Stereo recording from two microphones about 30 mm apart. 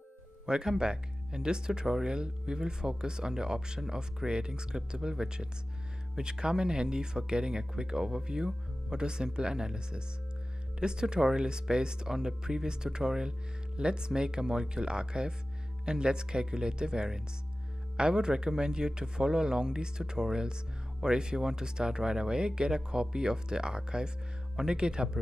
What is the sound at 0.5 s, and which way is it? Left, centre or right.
Speech, right.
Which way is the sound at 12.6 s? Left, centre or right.
Right.